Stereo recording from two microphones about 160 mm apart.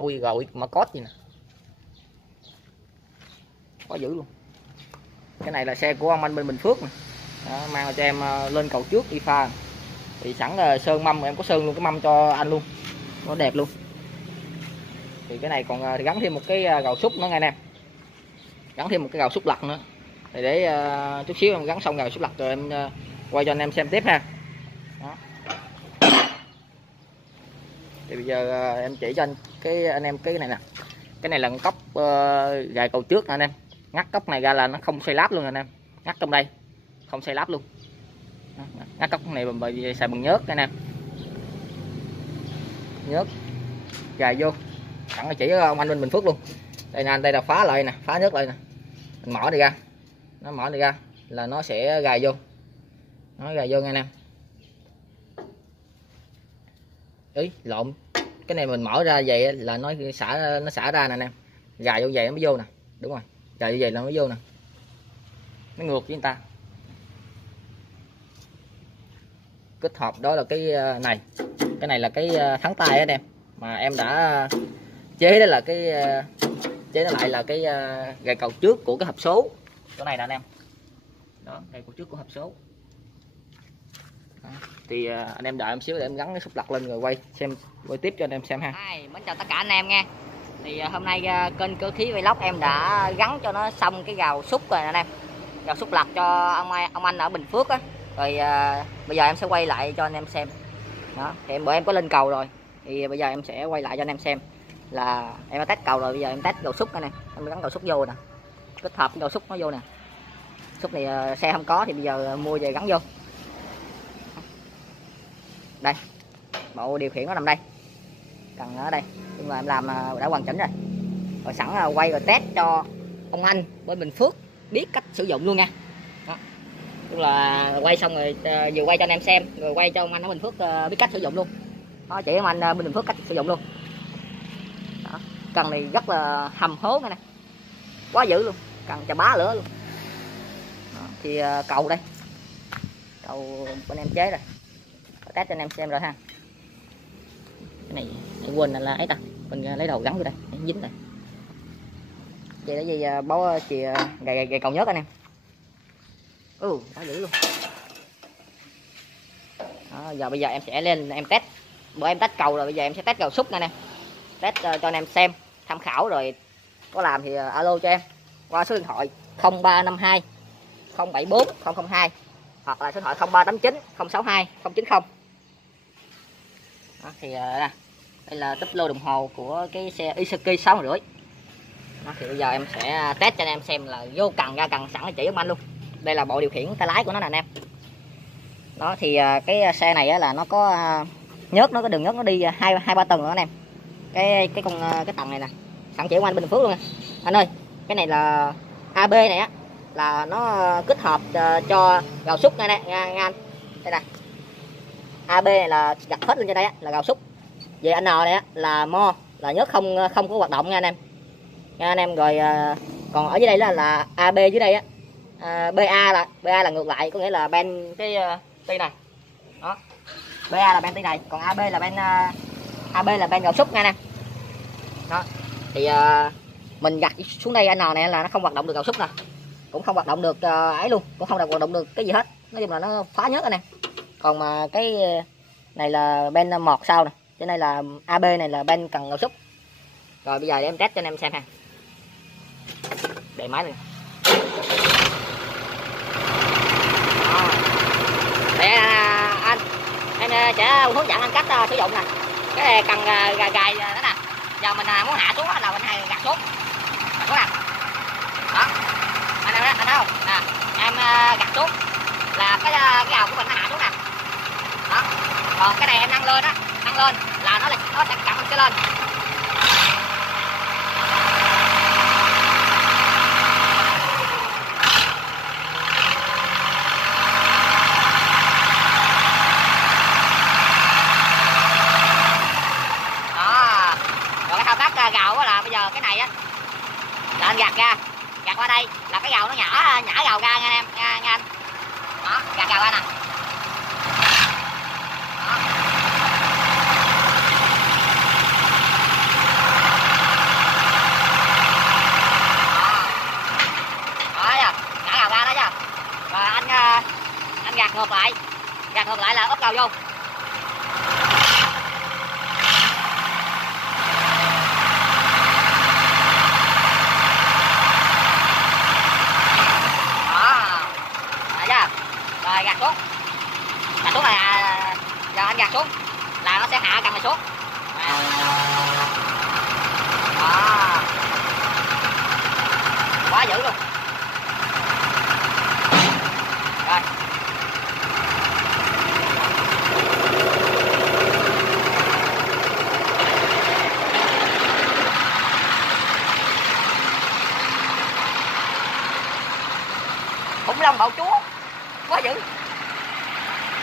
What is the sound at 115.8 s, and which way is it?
A man's voice, 15° right (ahead or behind).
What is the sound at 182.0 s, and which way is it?
Speech, centre (ahead or behind).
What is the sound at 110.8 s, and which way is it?
A man's voice, 10° right (ahead or behind).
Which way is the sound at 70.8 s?
15° right (ahead or behind).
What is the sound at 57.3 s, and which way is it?
Speech, 20° right (ahead or behind).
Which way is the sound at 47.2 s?
5° right (ahead or behind).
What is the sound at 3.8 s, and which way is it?
Speech, 10° right (ahead or behind).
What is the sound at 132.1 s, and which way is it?
Speech, 15° right (ahead or behind).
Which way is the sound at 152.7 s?
20° right (ahead or behind).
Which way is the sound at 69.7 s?
15° right (ahead or behind).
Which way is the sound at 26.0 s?
15° right (ahead or behind).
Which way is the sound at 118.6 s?
15° right (ahead or behind).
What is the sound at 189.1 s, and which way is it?
Speech, 15° left (ahead or behind).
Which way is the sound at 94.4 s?
10° right (ahead or behind).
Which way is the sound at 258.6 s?
5° left (ahead or behind).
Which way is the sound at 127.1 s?
40° right (ahead or behind).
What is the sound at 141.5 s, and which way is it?
Speech, 15° right (ahead or behind).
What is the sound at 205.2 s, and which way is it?
Speech, 5° left (ahead or behind).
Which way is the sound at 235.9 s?
15° left (ahead or behind).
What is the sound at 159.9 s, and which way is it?
Speech, centre (ahead or behind).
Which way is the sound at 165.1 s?
Centre (ahead or behind).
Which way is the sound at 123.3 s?
65° right (ahead or behind).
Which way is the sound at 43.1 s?
10° right (ahead or behind).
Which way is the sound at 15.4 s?
15° left (ahead or behind).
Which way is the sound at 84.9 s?
15° right (ahead or behind).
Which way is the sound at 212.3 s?
5° right (ahead or behind).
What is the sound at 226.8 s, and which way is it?
A man's voice, 20° left (ahead or behind).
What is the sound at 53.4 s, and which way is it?
Speech, 20° right (ahead or behind).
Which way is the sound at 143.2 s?
10° right (ahead or behind).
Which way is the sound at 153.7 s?
15° right (ahead or behind).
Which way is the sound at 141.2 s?
20° right (ahead or behind).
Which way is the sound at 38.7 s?
10° right (ahead or behind).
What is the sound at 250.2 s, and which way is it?
Speech, 5° left (ahead or behind).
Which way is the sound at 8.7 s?
15° left (ahead or behind).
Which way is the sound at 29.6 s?
20° right (ahead or behind).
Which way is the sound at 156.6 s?
15° right (ahead or behind).